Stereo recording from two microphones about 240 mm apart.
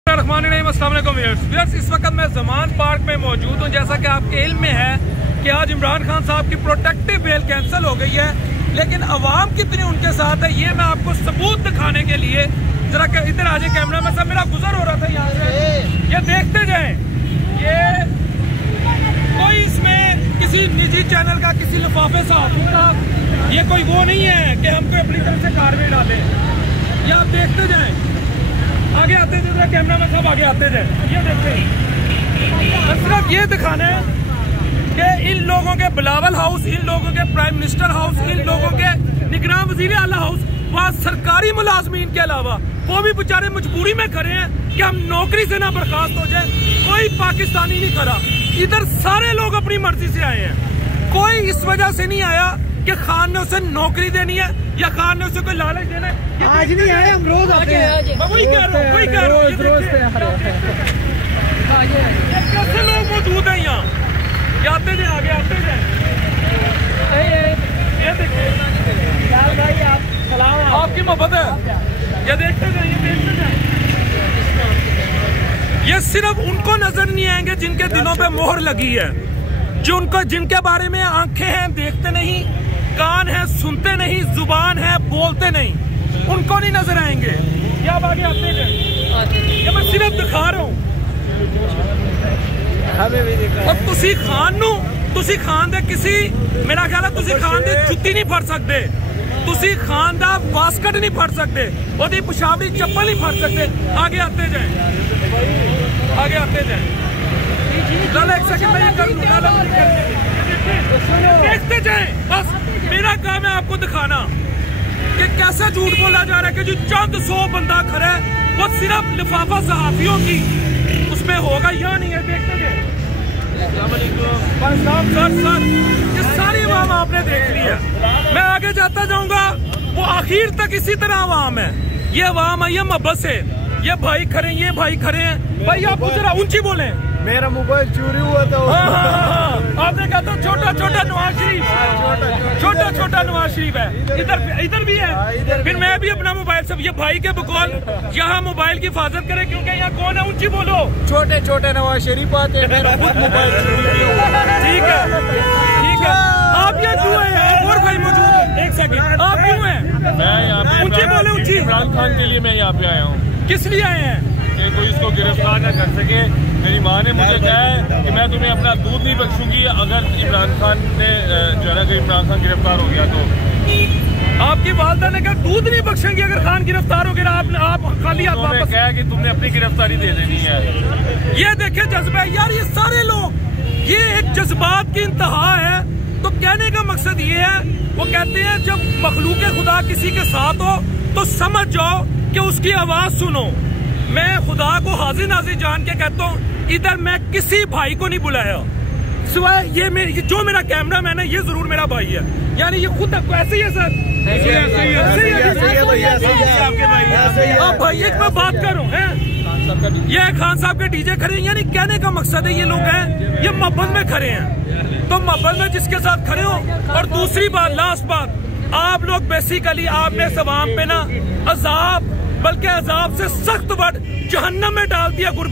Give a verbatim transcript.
अस्सलाम वालेकुम व्यूअर्स, इस वक्त मैं ज़मान पार्क में मौजूद हूँ। जैसा कि आपके इल्म में है कि आज इमरान खान साहब की प्रोटेक्टिव बेल कैंसिल हो गई है, लेकिन अवाम कितनी उनके साथ है ये मैं आपको सबूत दिखाने के लिए जरा इधर आ जाए कैमरा में। सब मेरा गुजर हो रहा था यहाँ से, ये देखते जाएं। ये कोई इसमें किसी निजी चैनल का किसी लिफाफे साहब का ये कोई वो नहीं है कि हमको अपनी तरफ से कार्रवाई डालें। ये आप देखते जाएं, आगे आते जरा कैमरा में सब आगे आते जाए। ये देखते हैं, सिर्फ ये दिखाना है कि इन लोगों के बिलावल हाउस, इन लोगों के प्राइम मिनिस्टर हाउस, इन लोगों के निगरान वजीर आला हाउस, वहाँ सरकारी मुलाजमीन के अलावा वो भी बेचारे मजबूरी में खड़े हैं कि हम नौकरी से ना बर्खास्त हो जाए। कोई पाकिस्तानी नहीं खड़ा, इधर सारे लोग अपनी मर्जी से आए हैं। कोई इस वजह से नहीं आया कि खान ने उसे नौकरी देनी है या खान ने उसे कोई लालच देना है। आज नहीं आए, हम रोज आते हैं। मैं वही कह रहा हूँ, वही कह रहा हूँ। कैसे लोग मौजूद हैं यहाँ, आते जाए, आगे आते जाए। ये देखिए भाई, आप सलाम, आपकी मोहब्बत है। ये देखते जाए, ये देखते जाए। ये सिर्फ उनको नजर नहीं आएंगे जिनके दिलों पे मोहर लगी है, जो उनको जिनके बारे में आंखें हैं देखते नहीं, कान है सुनते नहीं, जुबान है बोलते नहीं, उनको नहीं नजर आएंगे। ये आप आगे आते जाए, ये मैं सिर्फ दिखा रहा हूँ। और तुसी खान नू तुसी खान दे किसी मेरा ख्याल है तुसी खान दे जुत्ती नहीं फड़ सकते, तुसी खान दा बास्केट नहीं फड़ सकते, ओदी पेशाबी चप्पल नहीं फड़ सकते। आगे आते जाए, आगे आते जाए। लाला एक सेकंड में कर लूं, लाला देखते जाए। बस मेरा काम है आपको दिखाना कि कैसे झूठ बोला जा रहा है कि जो चंद सौ बंदा खड़ा है वो सिर्फ लिफाफा सहाफियों की उसमें होगा या नहीं है। देखते जाए। सर सर ये सारी आवाम आपने देख ली है, मैं आगे जाता जाऊंगा। वो आखिर तक इसी तरह आवाम है, ये आवाम है, ये मोहब्बत से ये भाई खड़े, ये भाई खड़े हैं। भाई आप जरा ऊंची बोले, मेरा मोबाइल चोरी हुआ था। हाँ हाँ हाँ, आपने कहा था छोटा छोटा नवाज शरीफ, छोटा छोटा नवाज शरीफ है। इधर इधर भी है। फिर मैं भी अपना मोबाइल सब ये भाई के बकौल यहाँ मोबाइल की हिफाजत करे, क्योंकि यहाँ कौन है, ऊंची बोलो। छोटे छोटे नवाज शरीफ आते हैं, मेरा खुद मोबाइल ठीक है ठीक है। आप यहाँ क्यों है? और भाई मौजूद, एक सेकंड, आप क्यों है? मैं यहाँ पे ऊंची बोले, ऊंची। इमरान खान के लिए मैं यहाँ पे आया हूँ। किस लिए आए हैं? कोई इसको गिरफ्तार न कर सके। मेरी माँ ने मुझे कहा है कि मैं तुम्हें अपना दूध नहीं बख्शूंगी अगर इमरान खान ने जो है ना कि इमरान खान गिरफ्तार हो गया तो। आपकी वालदा ने कहा दूध नहीं बख्शेंगी अगर खान गिरफ्तार हो गया। आप, आप खाली हाथ वापस कहा कि तुमने अपनी गिरफ्तारी दे देनी है। ये देखे जज्बा यार, ये सारे लोग, ये एक जज्बात की इंतहा है। तो कहने का मकसद ये है, वो कहते हैं जब मखलूक खुदा किसी के साथ हो तो समझ जाओ कि उसकी आवाज सुनो। मैं खुदा को हाजिर नाजिर जान के कहता हूँ, इधर मैं किसी भाई को नहीं बुलाया सिवाय ये मेरी जो मेरा कैमरा मैन है, ये जरूर मेरा भाई है। यानी ये खुद ऐसे ही है सर, ऐसे ही है आपके भाई। आप भाई एक मैं बात कर रहा हूँ, ये खान साहब के डीजे खड़े हैं। यानी कहने का मकसद है ये लोग हैं, ये मोहब्बत में खड़े हैं, तो मोहब्बत में जिसके साथ खड़े हो। और दूसरी बात, लास्ट बात, आप लोग बेसिकली आपने सवाम पे ना अजाब, बल्कि अजाब से सख्त वर्ड जहन्नम में डाल दिया।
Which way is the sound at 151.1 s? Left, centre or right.
Centre.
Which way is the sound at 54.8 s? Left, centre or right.
Centre.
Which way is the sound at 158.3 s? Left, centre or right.
Right.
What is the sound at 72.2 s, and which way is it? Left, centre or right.
Speech, centre.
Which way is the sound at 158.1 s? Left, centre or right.
Right.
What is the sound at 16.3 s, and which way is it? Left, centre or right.
Speech, centre.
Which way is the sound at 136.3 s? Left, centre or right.
Centre.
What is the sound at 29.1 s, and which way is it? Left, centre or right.
Speech, right.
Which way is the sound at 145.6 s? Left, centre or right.
Centre.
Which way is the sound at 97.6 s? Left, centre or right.
Centre.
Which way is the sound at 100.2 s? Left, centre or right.
Centre.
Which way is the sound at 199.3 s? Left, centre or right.
Centre.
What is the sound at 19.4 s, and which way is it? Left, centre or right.
Speech, right.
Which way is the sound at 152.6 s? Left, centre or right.
Right.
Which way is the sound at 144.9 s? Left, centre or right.
Centre.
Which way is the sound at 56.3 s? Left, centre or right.
Left.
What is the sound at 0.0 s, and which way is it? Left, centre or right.
Speech, centre.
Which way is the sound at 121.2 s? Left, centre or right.
Centre.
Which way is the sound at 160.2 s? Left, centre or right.
Centre.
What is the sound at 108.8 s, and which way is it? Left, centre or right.
Speech, left.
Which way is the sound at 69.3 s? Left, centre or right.
Right.